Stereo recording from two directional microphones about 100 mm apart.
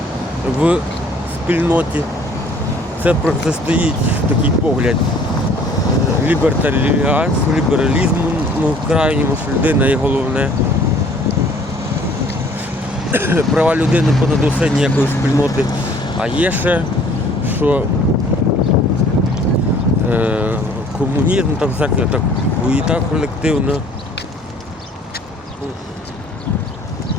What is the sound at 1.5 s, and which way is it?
Speech, 20° right (ahead or behind).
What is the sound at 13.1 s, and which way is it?
Speech, 20° right (ahead or behind).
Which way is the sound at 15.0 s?
20° left (ahead or behind).